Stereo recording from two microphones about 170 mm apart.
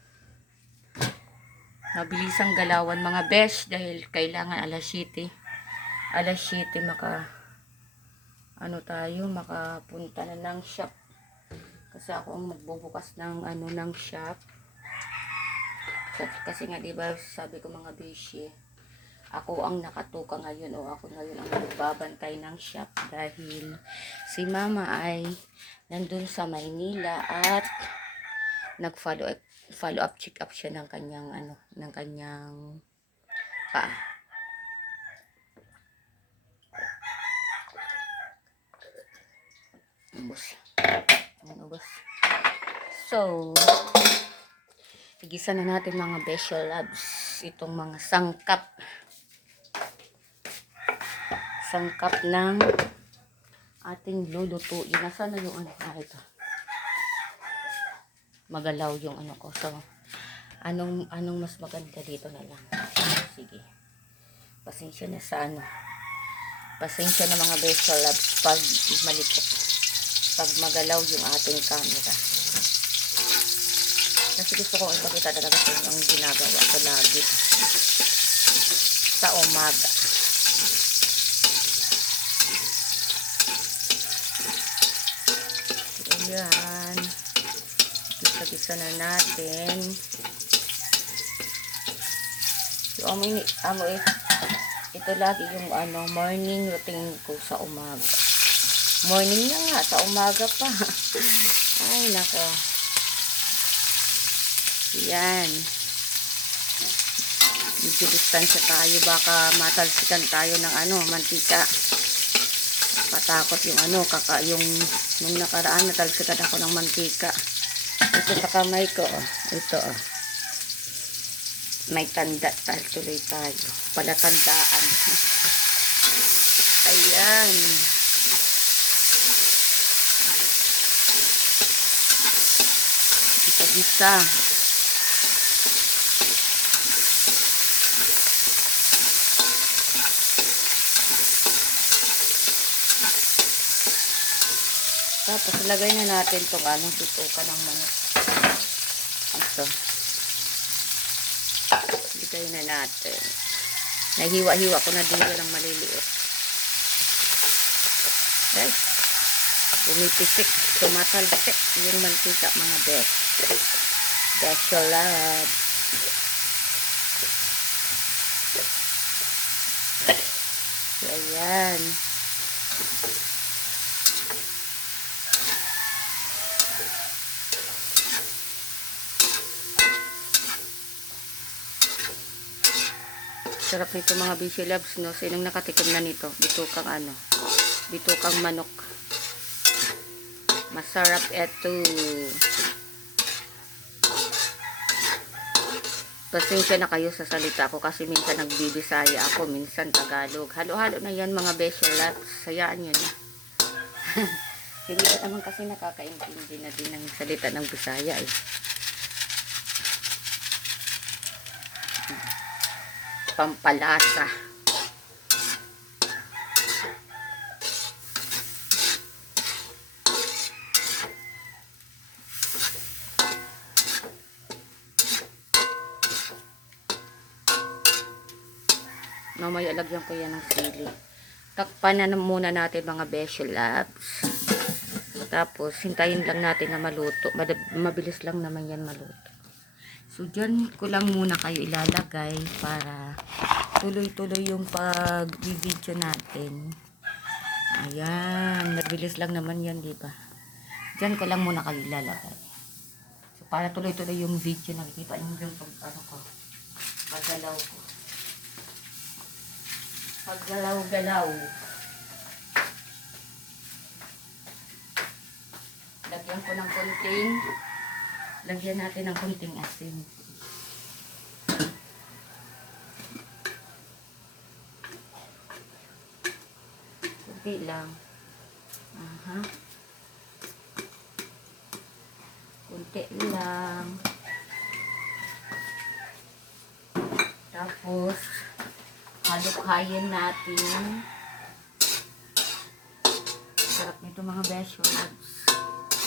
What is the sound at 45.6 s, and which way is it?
Speech, 10° right (ahead or behind).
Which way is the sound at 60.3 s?
5° left (ahead or behind).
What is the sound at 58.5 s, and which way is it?
Speech, 5° right (ahead or behind).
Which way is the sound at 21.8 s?
Centre (ahead or behind).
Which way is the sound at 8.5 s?
10° right (ahead or behind).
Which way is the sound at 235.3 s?
Centre (ahead or behind).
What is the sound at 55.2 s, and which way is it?
Speech, 10° right (ahead or behind).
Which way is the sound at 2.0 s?
Centre (ahead or behind).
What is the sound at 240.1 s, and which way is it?
Speech, centre (ahead or behind).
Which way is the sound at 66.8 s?
Centre (ahead or behind).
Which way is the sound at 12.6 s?
10° right (ahead or behind).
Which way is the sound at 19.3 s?
10° right (ahead or behind).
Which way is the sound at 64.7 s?
Centre (ahead or behind).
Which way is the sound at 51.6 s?
10° right (ahead or behind).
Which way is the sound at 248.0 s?
Centre (ahead or behind).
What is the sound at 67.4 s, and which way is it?
Frying, 15° left (ahead or behind).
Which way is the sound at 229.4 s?
5° right (ahead or behind).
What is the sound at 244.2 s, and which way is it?
Speech, centre (ahead or behind).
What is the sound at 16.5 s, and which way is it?
Speech, 5° right (ahead or behind).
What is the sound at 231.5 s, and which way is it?
Speech, centre (ahead or behind).